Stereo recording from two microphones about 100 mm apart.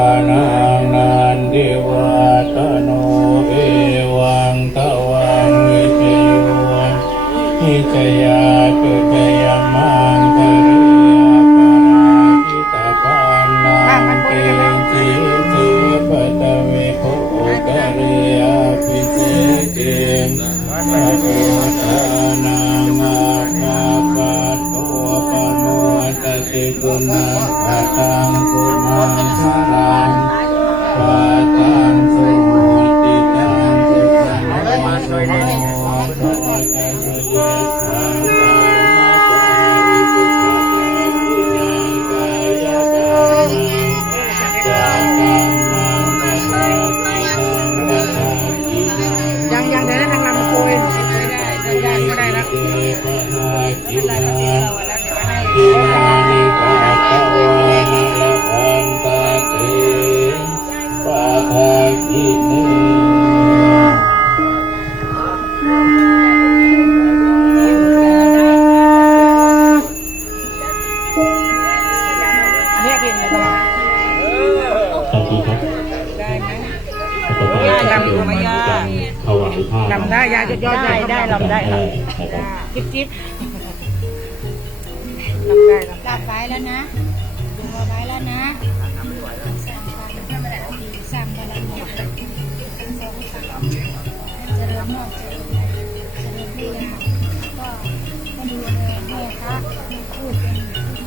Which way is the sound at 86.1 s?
90° left.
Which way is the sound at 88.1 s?
90° left.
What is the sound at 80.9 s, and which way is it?
Speech, centre (ahead or behind).